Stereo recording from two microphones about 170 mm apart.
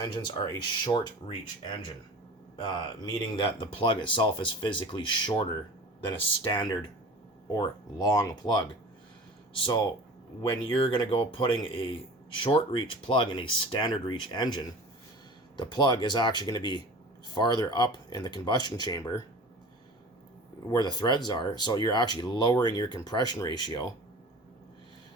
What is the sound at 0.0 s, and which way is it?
Speech, 25° left (ahead or behind).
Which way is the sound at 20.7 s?
25° left (ahead or behind).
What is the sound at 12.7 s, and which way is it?
Speech, 30° left (ahead or behind).